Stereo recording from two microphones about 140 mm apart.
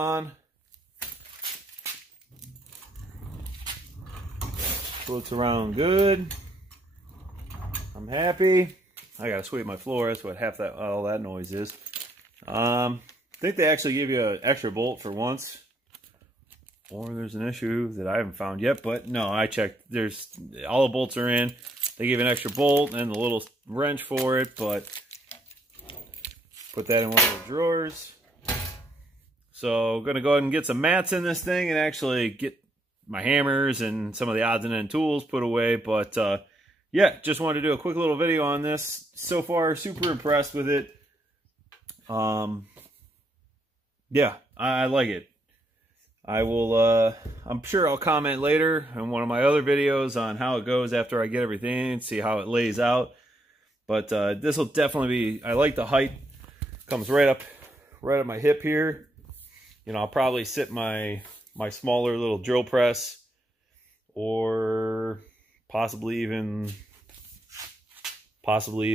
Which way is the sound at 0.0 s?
20° right (ahead or behind).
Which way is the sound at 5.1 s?
35° right (ahead or behind).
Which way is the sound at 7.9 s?
30° right (ahead or behind).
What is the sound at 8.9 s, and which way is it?
Speech, 15° right (ahead or behind).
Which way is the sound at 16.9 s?
Centre (ahead or behind).